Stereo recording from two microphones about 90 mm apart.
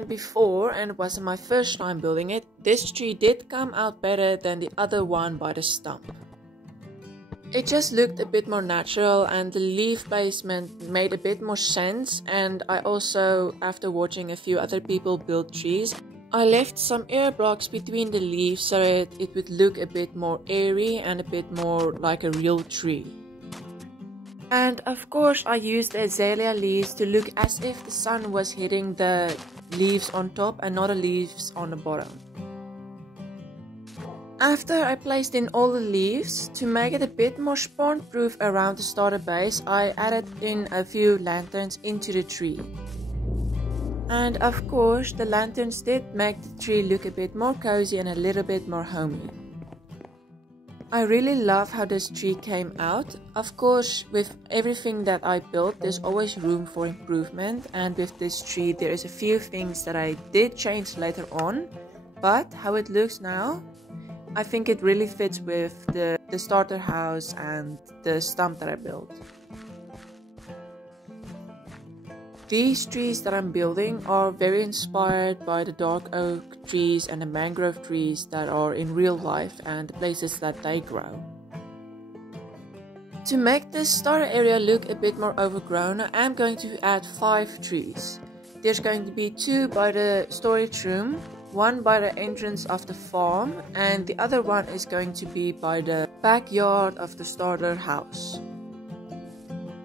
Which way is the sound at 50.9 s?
35° right (ahead or behind).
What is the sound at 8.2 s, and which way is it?
Speech, 55° right (ahead or behind).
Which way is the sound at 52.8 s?
80° right.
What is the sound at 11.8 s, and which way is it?
Speech, 75° right (ahead or behind).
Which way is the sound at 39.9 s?
45° right (ahead or behind).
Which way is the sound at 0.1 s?
40° right (ahead or behind).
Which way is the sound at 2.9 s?
90° right.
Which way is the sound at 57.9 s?
45° right (ahead or behind).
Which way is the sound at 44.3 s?
35° right (ahead or behind).